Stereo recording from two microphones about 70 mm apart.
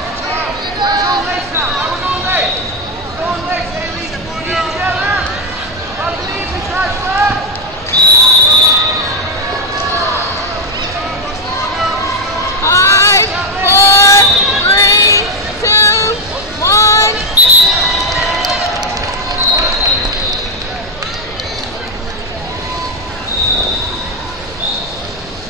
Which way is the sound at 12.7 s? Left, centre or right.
Left.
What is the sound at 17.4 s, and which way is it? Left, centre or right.
Basketball bounce, right.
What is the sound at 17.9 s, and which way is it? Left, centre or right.
Basketball bounce, centre.